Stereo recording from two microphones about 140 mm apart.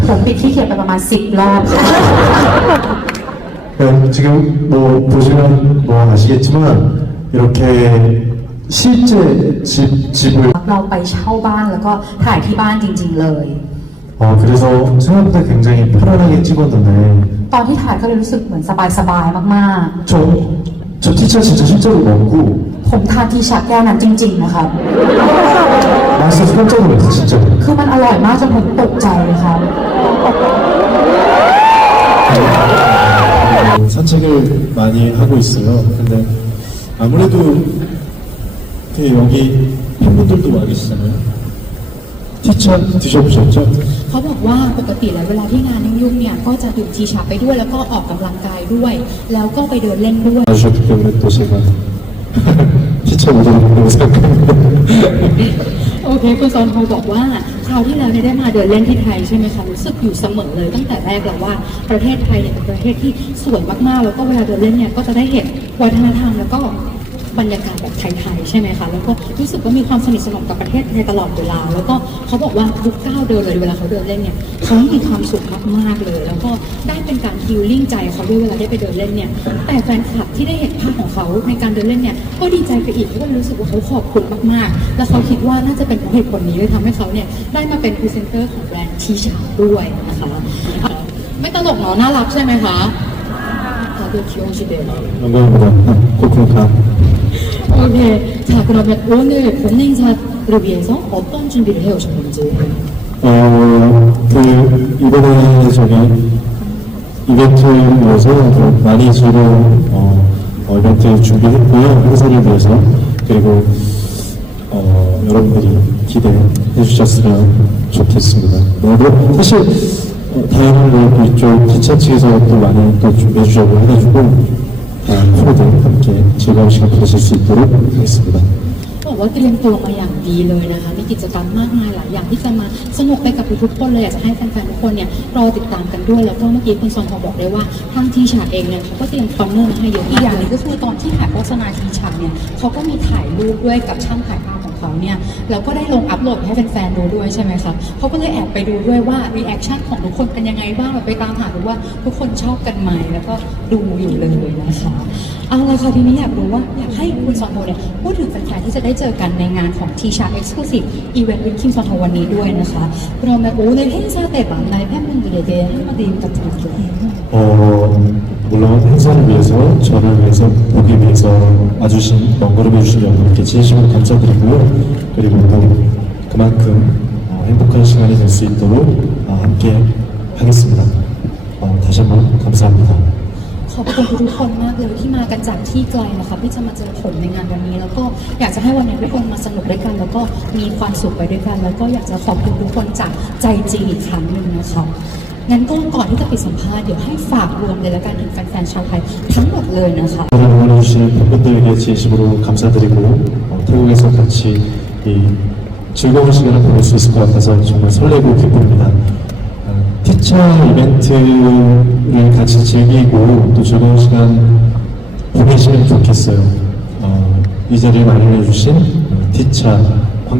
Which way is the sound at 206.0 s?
45° left (ahead or behind).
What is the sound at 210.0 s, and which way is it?
Vehicle, 45° left (ahead or behind).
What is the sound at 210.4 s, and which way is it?
Speech, 40° left (ahead or behind).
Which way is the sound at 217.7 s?
45° left (ahead or behind).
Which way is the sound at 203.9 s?
45° left (ahead or behind).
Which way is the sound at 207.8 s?
40° left (ahead or behind).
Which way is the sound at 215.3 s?
45° left (ahead or behind).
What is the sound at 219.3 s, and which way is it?
Speech, 45° left (ahead or behind).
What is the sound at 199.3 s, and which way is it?
Speech, 45° left (ahead or behind).